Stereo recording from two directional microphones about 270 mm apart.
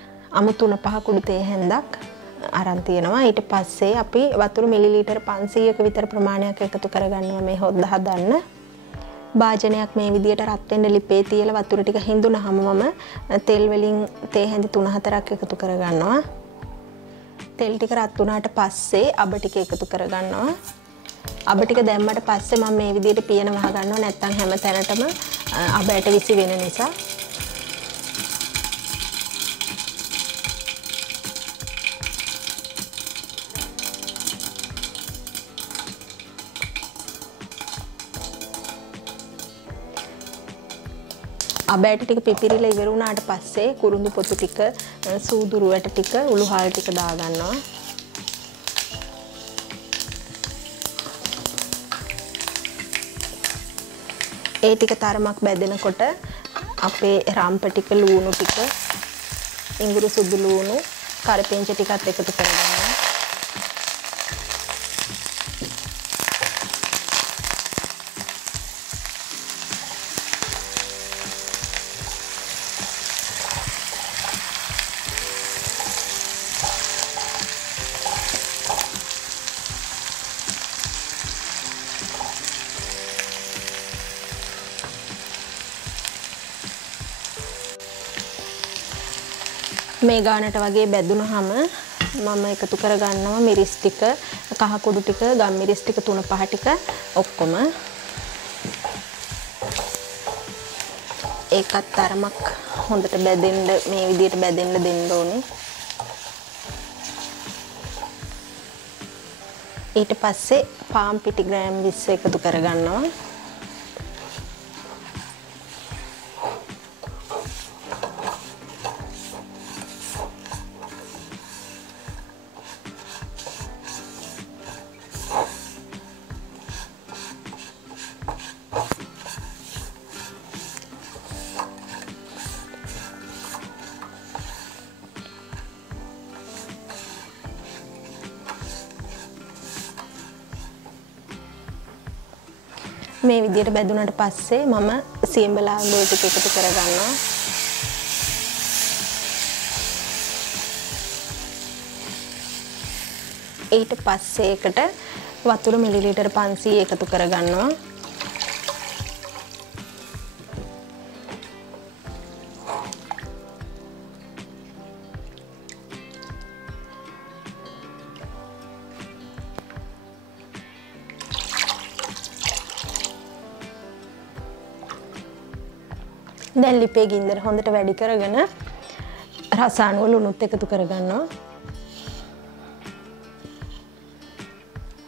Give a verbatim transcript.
අමුතුන පහ කුඩු තේ හැන්දක් අරන් තියෙනවා. ඊට පස්සේ අපි වතුර මිලිලීටර් පන්සීයක විතර ප්‍රමාණයක් එකතු කරගන්නවා මේ හොද්ද හදන්න. භාජනයක් මේ විදියට රත් වෙන්න ලිපේ තියලා වතුර ටික හිඳුනහම මම තෙල් වලින් තේ හැඳි තුන හතරක් එකතු කරගන්නවා. තෙල් ටික රත් වුණාට පස්සේ අබ ටික එකතු කරගන්නවා. අබ ටික දැම්මට පස්සේ මම මේ විදියට පියන වහ ගන්නවා. නැත්නම් හැම තැනටම අබයට විසි වෙන නිසා. අබයට ටික පිපිරිලා ඉවර වුණාට පස්සේ කුරුඳු පොතු ටික, සූදුරු වැට ටික, උළුහාල් ටික දා ගන්නවා. ඒ ටික තරමක් බැදෙනකොට අපේ රම්ප ටික, ලූණු ටික, ඉඟුරු සුදු ලූණු, කරපිංච ටිකත් එකතු කරගන්නවා. මේ ගානට වගේ බැදුනහම මම එකතු කරගන්නවා මිරිස් ටික, කහ කුඩු ටික, ගම් මිරිස් ටික, තුන පහ ටික ඔක්කොම. ඒකත් තරමක් හොඳට බැදෙන්න මේ විදියට බැදෙන්න දෙන්න ඕනේ. ඊට පස්සේ පාන් පිටි ග්‍රෑම් විස්ස එකතු කරගන්නවා. මේ විදියට බැදුනට පස්සේ මම සියඹලා ආඹුල් ටික එකතු කරගන්නවා. ඊට පස්සේ එකට වතුර මිලිලීටර් පන්සීය එකතු කරගන්නවා. දැන් ලිපේ ගින්දර හොඳට වැඩි කරගෙන රසායන වල උණුත් එකතු කරගන්නවා.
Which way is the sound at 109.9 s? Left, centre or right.
Centre.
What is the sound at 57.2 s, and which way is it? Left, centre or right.
Speech, centre.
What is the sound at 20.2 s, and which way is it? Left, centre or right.
A woman's voice, right.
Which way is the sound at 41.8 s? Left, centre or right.
Centre.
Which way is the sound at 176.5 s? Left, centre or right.
Centre.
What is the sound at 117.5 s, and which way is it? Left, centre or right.
Stir, centre.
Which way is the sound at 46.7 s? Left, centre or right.
Centre.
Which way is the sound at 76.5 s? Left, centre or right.
Centre.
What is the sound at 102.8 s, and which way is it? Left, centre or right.
Speech, right.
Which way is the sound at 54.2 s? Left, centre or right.
Centre.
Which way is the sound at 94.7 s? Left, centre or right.
Centre.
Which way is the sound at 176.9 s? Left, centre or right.
Centre.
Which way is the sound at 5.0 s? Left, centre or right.
Right.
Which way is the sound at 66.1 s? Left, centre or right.
Centre.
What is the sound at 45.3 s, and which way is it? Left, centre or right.
Speech, centre.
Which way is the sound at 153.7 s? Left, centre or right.
Centre.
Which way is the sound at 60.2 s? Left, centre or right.
Centre.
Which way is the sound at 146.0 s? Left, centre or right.
Centre.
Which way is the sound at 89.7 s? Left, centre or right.
Centre.